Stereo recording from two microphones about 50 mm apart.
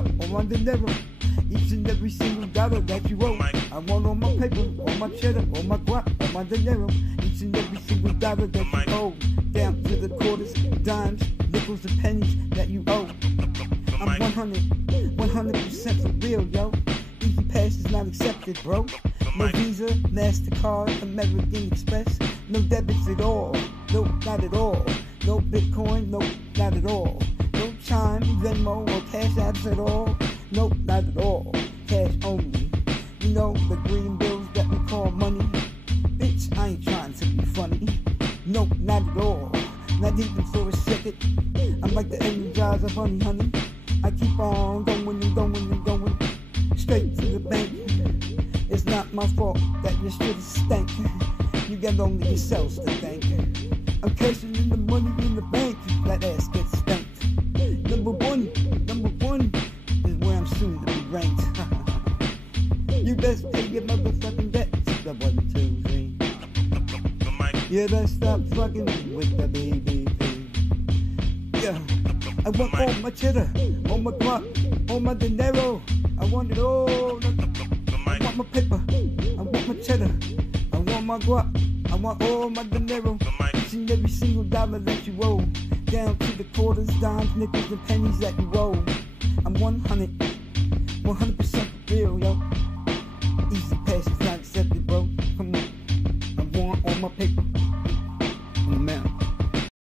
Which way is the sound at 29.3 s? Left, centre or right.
Centre.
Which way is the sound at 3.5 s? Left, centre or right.
Left.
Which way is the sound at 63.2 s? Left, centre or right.
Centre.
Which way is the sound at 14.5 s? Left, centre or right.
Left.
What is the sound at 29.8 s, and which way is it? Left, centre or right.
Music, left.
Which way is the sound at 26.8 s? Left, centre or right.
Left.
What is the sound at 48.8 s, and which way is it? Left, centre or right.
Music, left.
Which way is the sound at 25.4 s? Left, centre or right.
Centre.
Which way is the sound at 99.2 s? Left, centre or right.
Left.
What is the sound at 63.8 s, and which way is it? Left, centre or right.
Music, left.